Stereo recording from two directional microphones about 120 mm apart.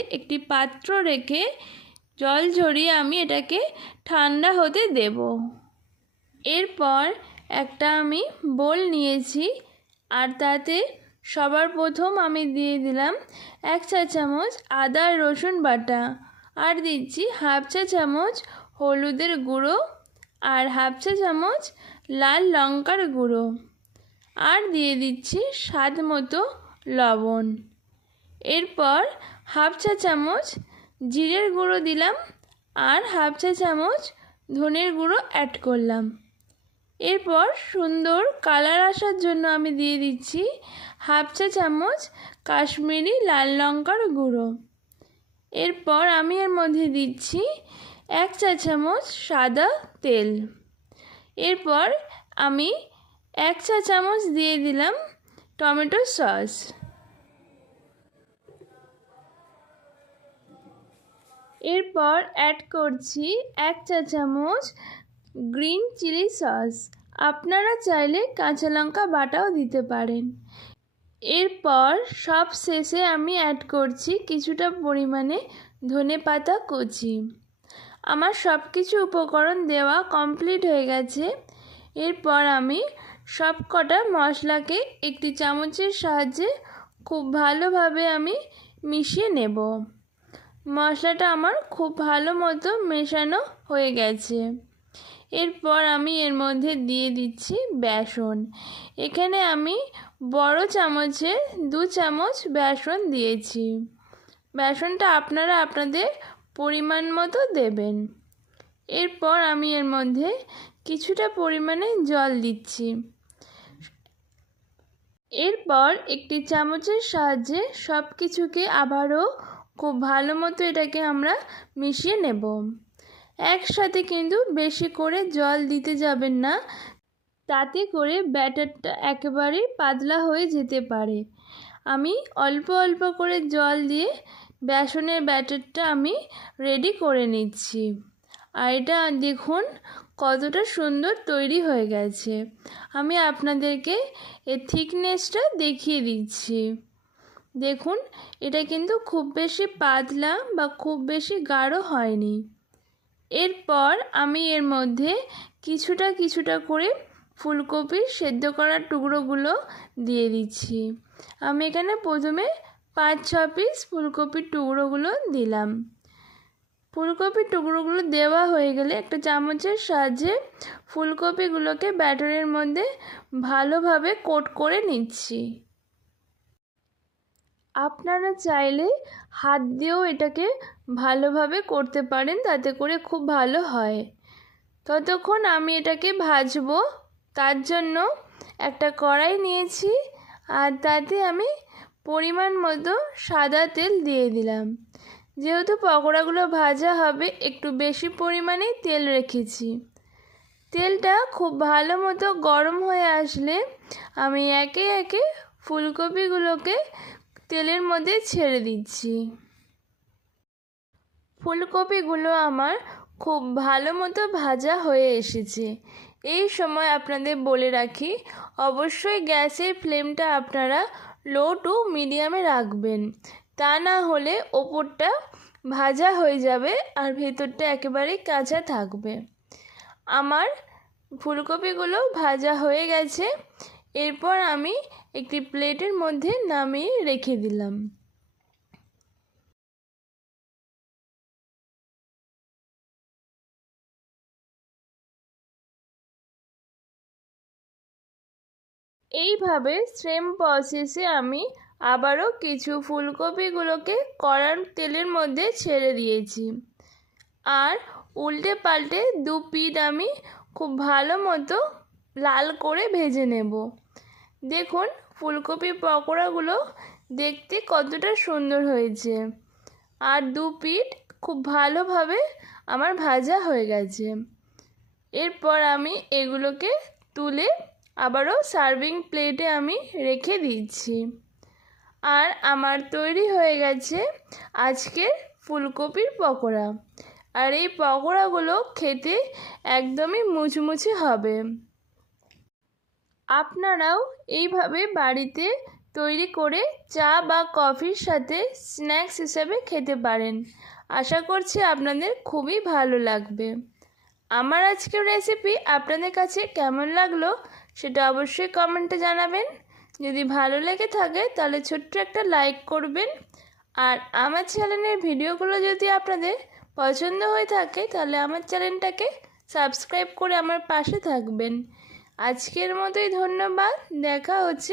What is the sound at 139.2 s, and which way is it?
Speech, 35° right (ahead or behind).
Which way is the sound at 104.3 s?
40° right (ahead or behind).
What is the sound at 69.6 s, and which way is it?
A woman's voice, 30° right (ahead or behind).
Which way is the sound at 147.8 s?
20° right (ahead or behind).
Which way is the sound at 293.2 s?
40° right (ahead or behind).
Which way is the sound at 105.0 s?
35° right (ahead or behind).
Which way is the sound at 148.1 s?
35° right (ahead or behind).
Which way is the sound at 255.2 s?
30° right (ahead or behind).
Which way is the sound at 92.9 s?
35° right (ahead or behind).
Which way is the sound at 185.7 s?
35° right (ahead or behind).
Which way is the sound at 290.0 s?
15° right (ahead or behind).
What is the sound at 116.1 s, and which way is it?
A woman's voice, 35° right (ahead or behind).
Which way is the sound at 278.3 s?
25° right (ahead or behind).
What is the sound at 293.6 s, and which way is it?
A woman's voice, 35° right (ahead or behind).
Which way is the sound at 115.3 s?
40° right (ahead or behind).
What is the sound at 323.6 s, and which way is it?
A woman's voice, 30° right (ahead or behind).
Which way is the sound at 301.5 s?
30° right (ahead or behind).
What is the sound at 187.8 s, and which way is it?
A woman's voice, 25° right (ahead or behind).